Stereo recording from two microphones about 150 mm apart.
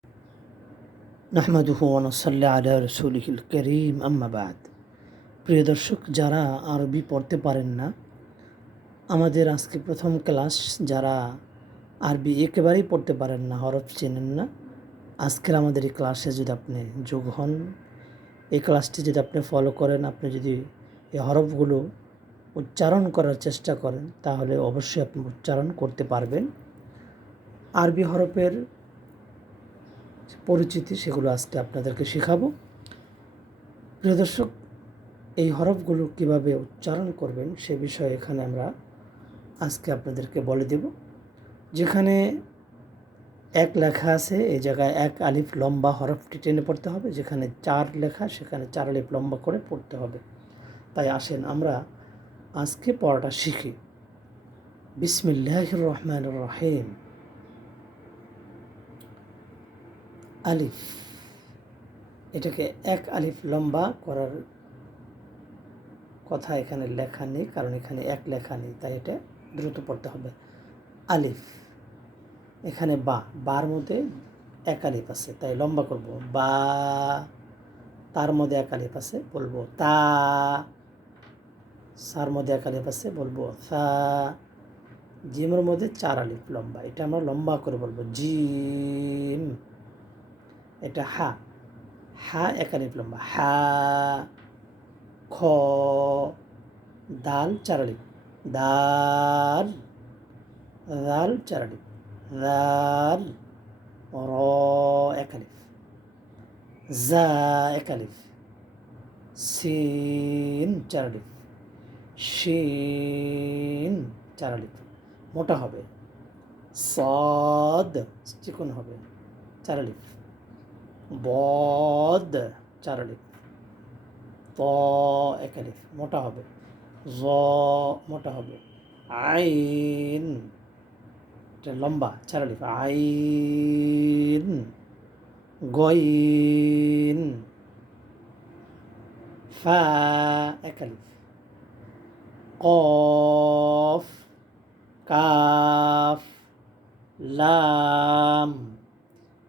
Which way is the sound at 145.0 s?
30° right (ahead or behind).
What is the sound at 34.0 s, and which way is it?
Speech, 25° right (ahead or behind).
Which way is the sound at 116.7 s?
30° right (ahead or behind).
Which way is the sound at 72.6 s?
25° right (ahead or behind).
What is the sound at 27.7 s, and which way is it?
Speech, 20° right (ahead or behind).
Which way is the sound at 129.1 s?
30° right (ahead or behind).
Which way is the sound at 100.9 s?
25° right (ahead or behind).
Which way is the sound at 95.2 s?
25° right (ahead or behind).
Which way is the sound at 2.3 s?
40° right (ahead or behind).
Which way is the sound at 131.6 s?
30° right (ahead or behind).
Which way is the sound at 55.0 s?
25° right (ahead or behind).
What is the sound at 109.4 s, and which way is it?
Speech, 30° right (ahead or behind).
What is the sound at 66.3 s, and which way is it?
Speech, 25° right (ahead or behind).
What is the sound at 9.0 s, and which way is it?
A woman's voice, 25° right (ahead or behind).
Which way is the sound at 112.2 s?
30° right (ahead or behind).